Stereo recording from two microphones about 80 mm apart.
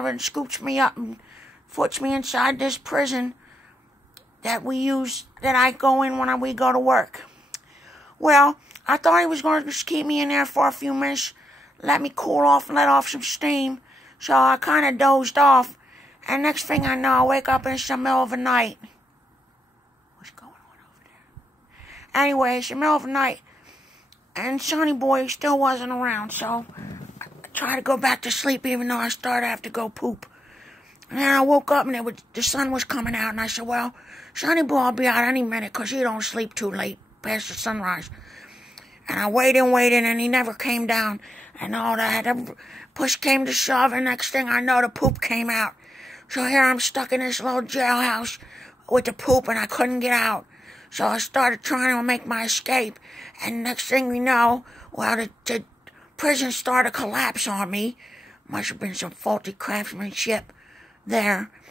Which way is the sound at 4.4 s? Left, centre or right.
Centre.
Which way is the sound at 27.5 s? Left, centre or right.
Centre.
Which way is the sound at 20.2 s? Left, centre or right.
Centre.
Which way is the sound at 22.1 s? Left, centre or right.
Centre.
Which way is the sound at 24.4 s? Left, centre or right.
Centre.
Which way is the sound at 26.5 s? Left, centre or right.
Left.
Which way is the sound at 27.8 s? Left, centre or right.
Centre.